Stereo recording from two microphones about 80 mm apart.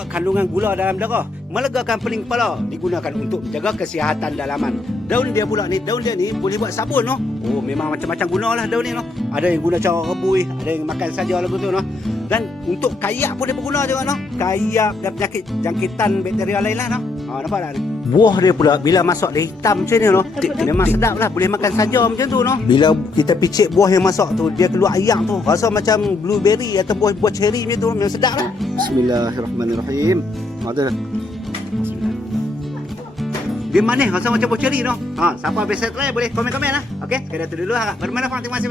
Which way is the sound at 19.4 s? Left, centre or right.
Left.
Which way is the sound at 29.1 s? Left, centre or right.
Right.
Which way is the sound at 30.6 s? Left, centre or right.
Right.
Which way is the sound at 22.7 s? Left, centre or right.
Left.